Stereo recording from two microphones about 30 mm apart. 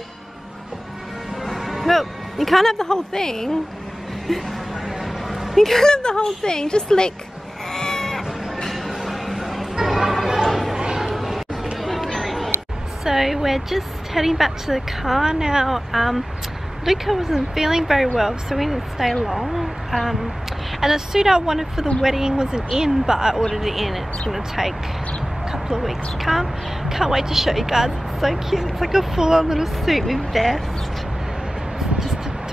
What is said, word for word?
Well, you can't have the whole thing. You can't have the whole thing. Just lick. So we're just heading back to the car now. Um, Luca wasn't feeling very well, so we didn't stay long. Um, and the suit I wanted for the wedding wasn't in, but I ordered it in. It's going to take a couple of weeks to come. Can't wait to show you guys. It's so cute. It's like a full-on little suit with vest. It's just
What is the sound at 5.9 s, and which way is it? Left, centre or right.
A woman's voice, left.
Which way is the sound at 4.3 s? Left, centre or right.
Centre.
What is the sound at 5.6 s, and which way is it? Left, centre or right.
A woman's voice, centre.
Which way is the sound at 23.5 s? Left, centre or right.
Centre.